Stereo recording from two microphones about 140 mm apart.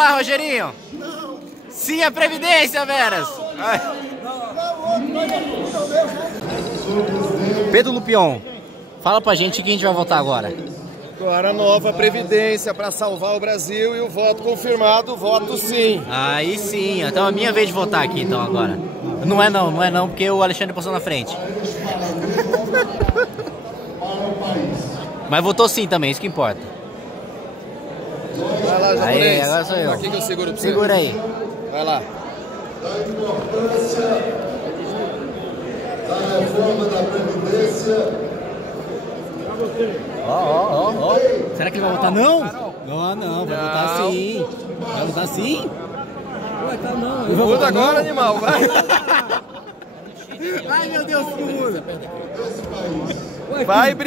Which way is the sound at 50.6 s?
70° left (ahead or behind).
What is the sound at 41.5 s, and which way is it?
Speech, 75° left (ahead or behind).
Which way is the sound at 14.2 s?
90° right.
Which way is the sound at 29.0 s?
20° left (ahead or behind).